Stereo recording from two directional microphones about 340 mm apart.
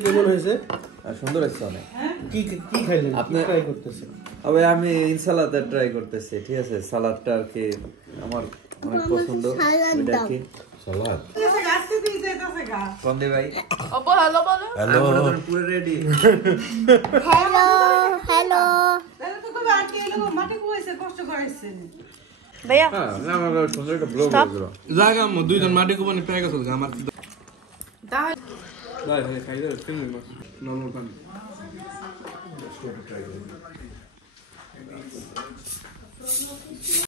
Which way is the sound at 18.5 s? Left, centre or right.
Centre.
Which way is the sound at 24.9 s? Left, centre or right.
Right.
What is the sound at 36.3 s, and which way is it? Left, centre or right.
Speech, left.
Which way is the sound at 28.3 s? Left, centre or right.
Centre.